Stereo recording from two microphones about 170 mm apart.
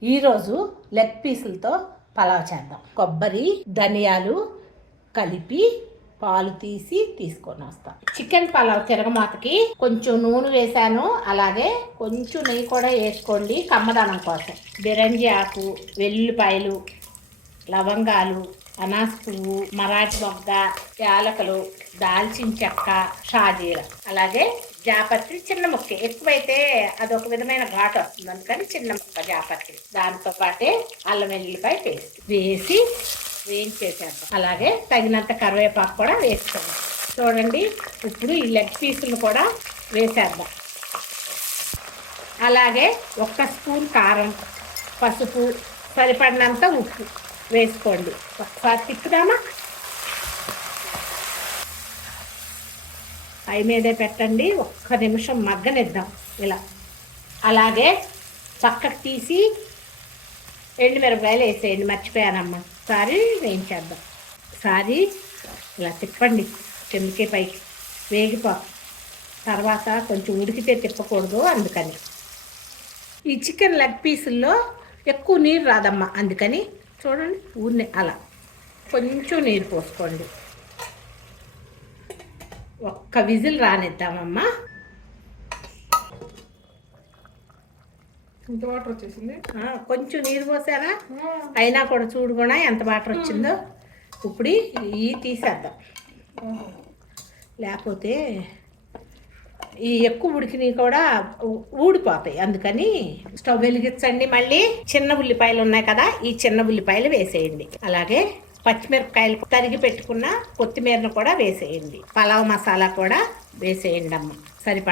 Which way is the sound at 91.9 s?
55° left (ahead or behind).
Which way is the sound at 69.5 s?
50° left (ahead or behind).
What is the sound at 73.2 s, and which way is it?
A woman's voice, 65° left (ahead or behind).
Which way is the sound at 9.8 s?
25° left (ahead or behind).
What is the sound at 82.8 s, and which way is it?
A woman's voice, 65° left (ahead or behind).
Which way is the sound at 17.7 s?
50° left (ahead or behind).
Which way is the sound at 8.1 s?
40° left (ahead or behind).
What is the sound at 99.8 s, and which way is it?
A woman's voice, 55° left (ahead or behind).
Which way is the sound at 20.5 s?
55° left (ahead or behind).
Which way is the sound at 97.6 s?
50° left (ahead or behind).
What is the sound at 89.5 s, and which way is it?
A woman's voice, 65° left (ahead or behind).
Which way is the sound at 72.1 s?
20° right (ahead or behind).